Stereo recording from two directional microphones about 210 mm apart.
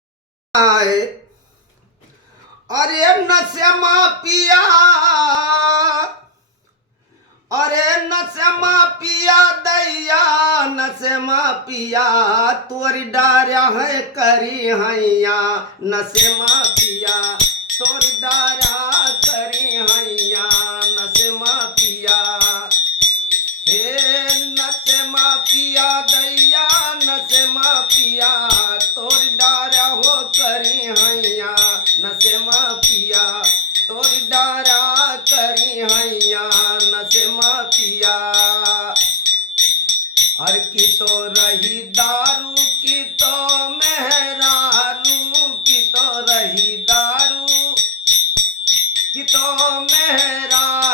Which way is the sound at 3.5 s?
20° right (ahead or behind).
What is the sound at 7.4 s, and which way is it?
Speech, 15° right (ahead or behind).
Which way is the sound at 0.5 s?
15° right (ahead or behind).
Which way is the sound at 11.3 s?
15° right (ahead or behind).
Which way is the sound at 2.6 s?
20° right (ahead or behind).